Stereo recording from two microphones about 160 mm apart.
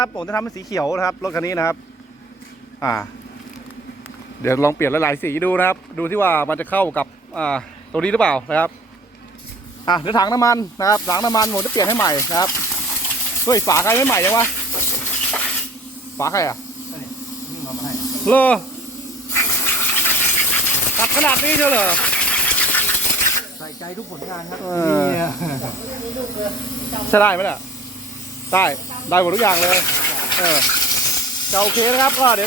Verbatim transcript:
ครับผมจะทำเป็นสีเขียวนะครับรถคันนี้นะครับอ่าเดี๋ยวลองเปลี่ยนหลายๆสีดูนะครับดูที่ว่ามันจะเข้ากับอ่าตัวนี้หรือเปล่านะครับอ่ะเดี๋ยวถังน้ำมันนะครับถังน้ำมันผมจะเปลี่ยนให้ใหม่นะครับเฮ้ยฝาใครไม่ใหม่ยังวะฝาใครอ่ะนี่มาให้เลอตัดขนาดนี้เชียวเหรอใส่ใจทุกผลงานครับใช่ได้ไหมเนี่ยได้ได้หมดทุกอย่างเลยเออจะโอเคนะครับก็เดี๋ยว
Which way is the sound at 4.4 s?
20° left (ahead or behind).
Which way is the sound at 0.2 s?
20° left (ahead or behind).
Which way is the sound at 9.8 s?
30° left (ahead or behind).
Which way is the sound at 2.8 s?
15° left (ahead or behind).